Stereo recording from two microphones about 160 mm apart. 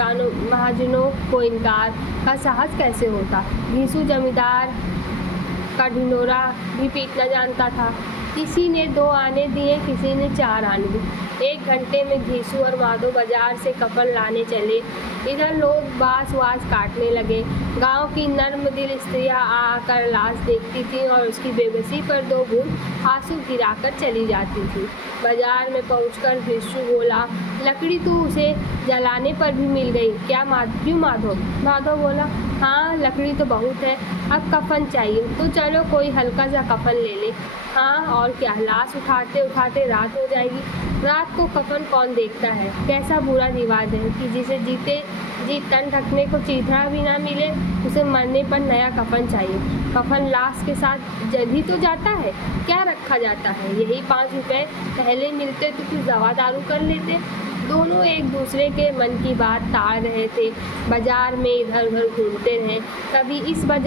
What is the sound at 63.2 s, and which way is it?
Speech, 35° left (ahead or behind).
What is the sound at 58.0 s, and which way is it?
Speech, 35° left (ahead or behind).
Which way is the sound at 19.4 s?
30° left (ahead or behind).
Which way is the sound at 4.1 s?
35° left (ahead or behind).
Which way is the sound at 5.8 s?
35° left (ahead or behind).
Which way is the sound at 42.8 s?
35° left (ahead or behind).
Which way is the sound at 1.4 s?
35° left (ahead or behind).